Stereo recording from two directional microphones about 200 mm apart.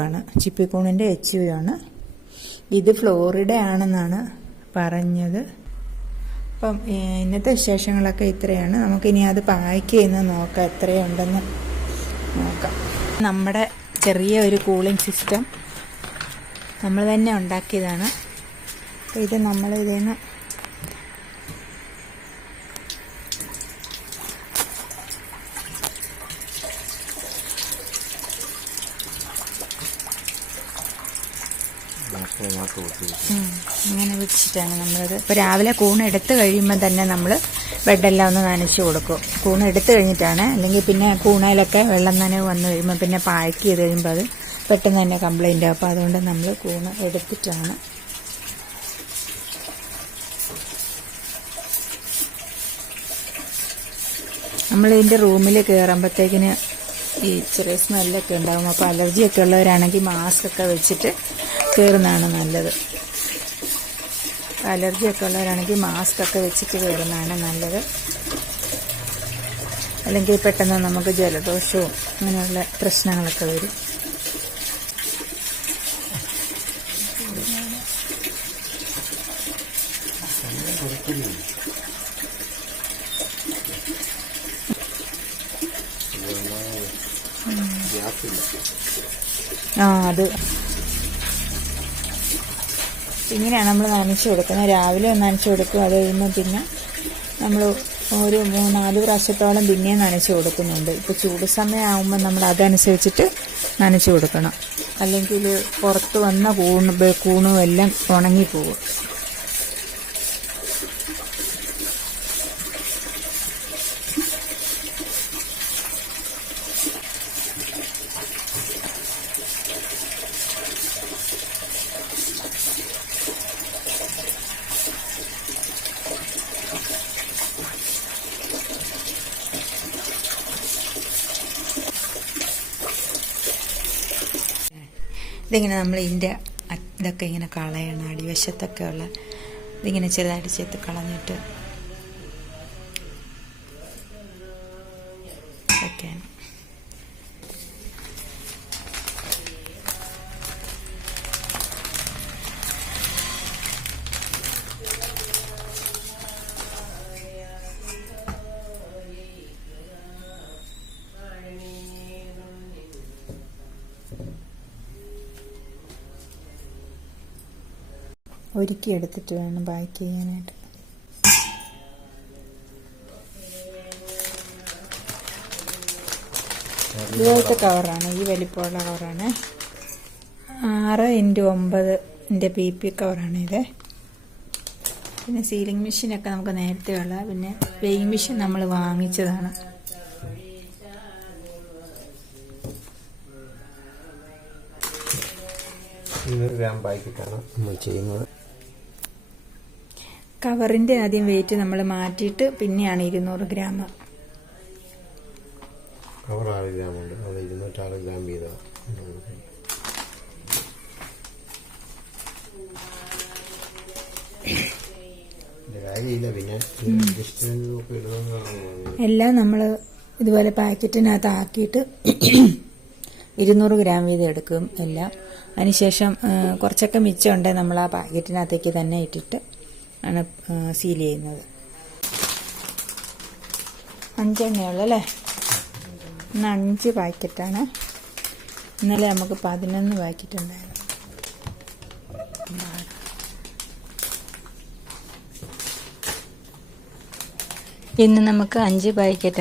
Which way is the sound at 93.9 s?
30° right (ahead or behind).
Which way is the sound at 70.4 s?
15° right (ahead or behind).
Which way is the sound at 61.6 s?
45° right (ahead or behind).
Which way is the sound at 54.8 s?
50° right (ahead or behind).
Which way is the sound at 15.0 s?
5° left (ahead or behind).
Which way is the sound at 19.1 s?
15° right (ahead or behind).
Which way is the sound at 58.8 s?
35° right (ahead or behind).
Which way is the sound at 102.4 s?
35° right (ahead or behind).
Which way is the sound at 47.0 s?
20° right (ahead or behind).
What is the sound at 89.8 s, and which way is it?
Speech, 10° right (ahead or behind).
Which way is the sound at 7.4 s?
25° right (ahead or behind).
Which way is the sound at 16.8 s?
5° left (ahead or behind).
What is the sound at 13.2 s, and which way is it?
A woman's voice, centre (ahead or behind).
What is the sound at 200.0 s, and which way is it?
A woman's voice, 10° right (ahead or behind).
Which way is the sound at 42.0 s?
15° right (ahead or behind).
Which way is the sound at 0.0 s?
30° right (ahead or behind).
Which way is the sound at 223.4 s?
20° right (ahead or behind).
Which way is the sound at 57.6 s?
20° right (ahead or behind).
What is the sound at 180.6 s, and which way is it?
Speech, 10° right (ahead or behind).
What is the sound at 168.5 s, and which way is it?
Speech, 15° right (ahead or behind).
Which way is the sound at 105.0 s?
25° right (ahead or behind).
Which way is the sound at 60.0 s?
30° right (ahead or behind).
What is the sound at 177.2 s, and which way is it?
Speech, 15° right (ahead or behind).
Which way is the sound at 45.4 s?
40° right (ahead or behind).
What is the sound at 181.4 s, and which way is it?
A woman's voice, 5° right (ahead or behind).